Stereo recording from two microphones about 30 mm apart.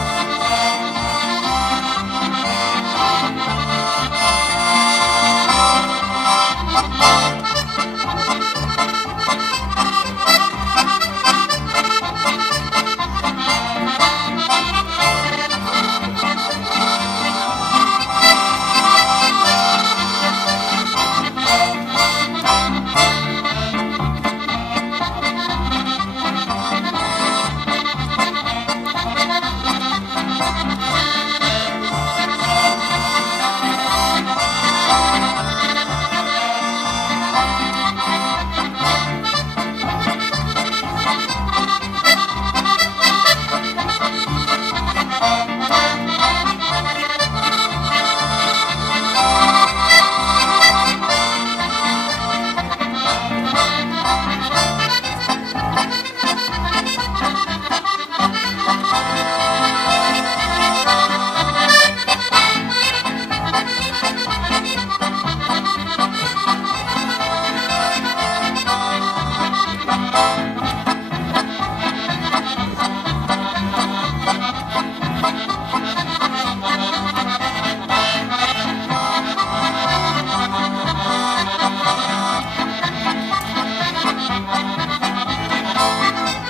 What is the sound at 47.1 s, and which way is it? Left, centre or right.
Accordion, centre.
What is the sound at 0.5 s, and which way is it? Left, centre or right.
Accordion, centre.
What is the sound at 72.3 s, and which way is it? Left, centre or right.
Music, centre.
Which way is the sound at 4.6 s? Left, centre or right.
Centre.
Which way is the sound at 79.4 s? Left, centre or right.
Centre.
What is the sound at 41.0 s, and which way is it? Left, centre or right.
Accordion, centre.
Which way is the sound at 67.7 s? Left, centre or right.
Left.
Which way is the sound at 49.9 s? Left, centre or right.
Centre.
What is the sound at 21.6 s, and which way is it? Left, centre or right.
Accordion, centre.